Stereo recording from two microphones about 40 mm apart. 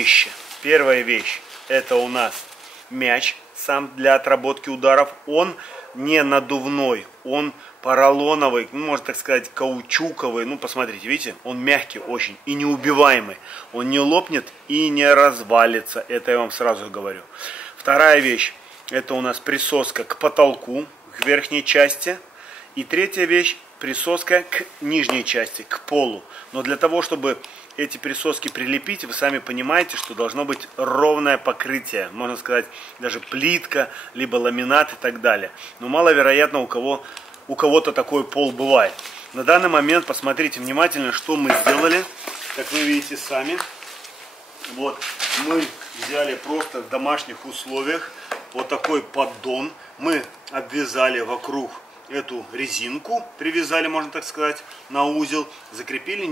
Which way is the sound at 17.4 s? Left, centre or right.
Right.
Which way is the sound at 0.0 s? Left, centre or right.
Centre.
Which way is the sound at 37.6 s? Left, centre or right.
Right.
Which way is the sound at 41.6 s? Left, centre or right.
Centre.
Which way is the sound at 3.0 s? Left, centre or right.
Centre.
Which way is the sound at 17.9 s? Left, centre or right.
Centre.